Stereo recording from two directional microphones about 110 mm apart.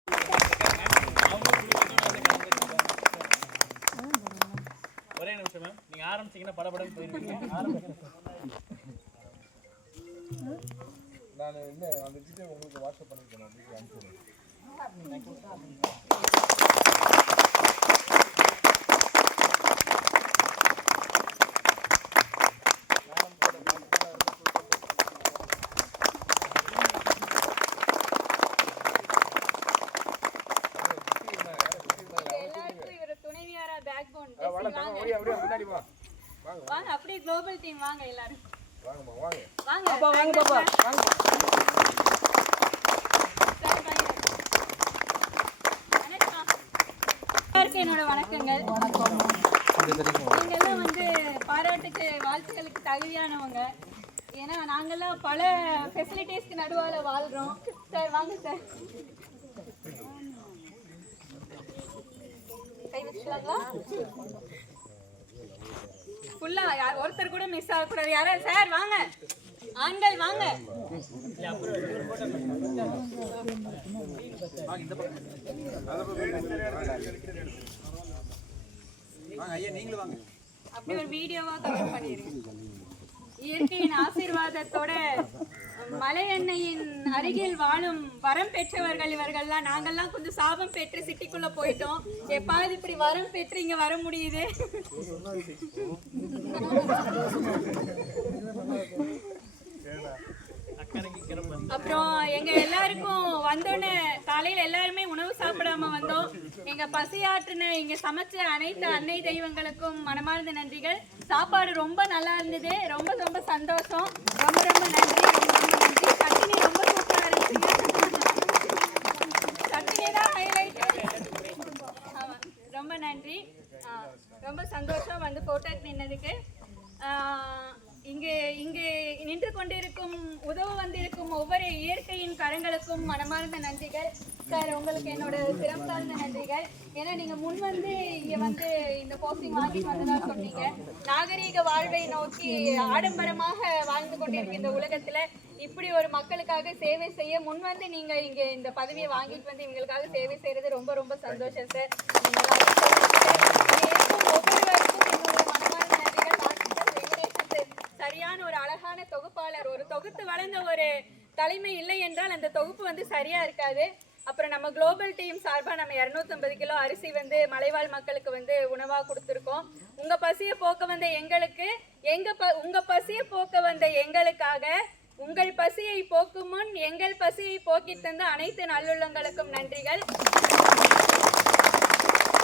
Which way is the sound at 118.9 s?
15° right (ahead or behind).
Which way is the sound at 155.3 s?
25° right (ahead or behind).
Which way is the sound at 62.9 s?
15° right (ahead or behind).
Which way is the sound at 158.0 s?
10° right (ahead or behind).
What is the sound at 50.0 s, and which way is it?
A man's voice, 40° right (ahead or behind).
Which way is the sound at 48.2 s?
40° right (ahead or behind).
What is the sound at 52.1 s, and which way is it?
A man's voice, 35° right (ahead or behind).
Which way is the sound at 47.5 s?
60° right (ahead or behind).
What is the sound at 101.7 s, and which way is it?
A woman's voice, 10° right (ahead or behind).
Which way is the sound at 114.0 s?
Centre (ahead or behind).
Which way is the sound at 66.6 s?
25° right (ahead or behind).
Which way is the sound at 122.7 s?
10° right (ahead or behind).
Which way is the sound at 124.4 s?
10° right (ahead or behind).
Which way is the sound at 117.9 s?
5° right (ahead or behind).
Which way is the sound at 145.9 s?
5° right (ahead or behind).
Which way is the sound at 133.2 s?
5° right (ahead or behind).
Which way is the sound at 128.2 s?
Centre (ahead or behind).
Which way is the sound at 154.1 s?
20° right (ahead or behind).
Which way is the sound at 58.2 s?
15° right (ahead or behind).